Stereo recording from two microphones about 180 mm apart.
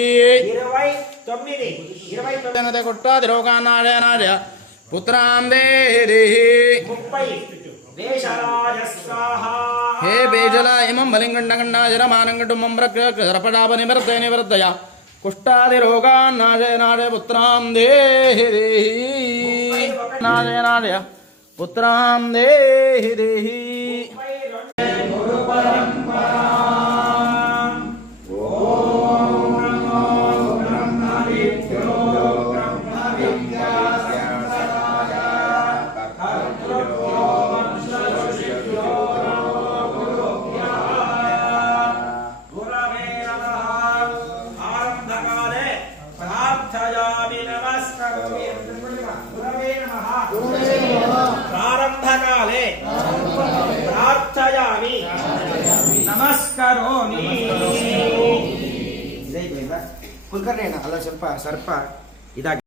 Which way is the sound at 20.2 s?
10° left (ahead or behind).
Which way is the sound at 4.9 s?
50° left (ahead or behind).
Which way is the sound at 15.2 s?
40° left (ahead or behind).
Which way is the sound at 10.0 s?
50° left (ahead or behind).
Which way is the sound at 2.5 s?
25° left (ahead or behind).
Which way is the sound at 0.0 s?
40° left (ahead or behind).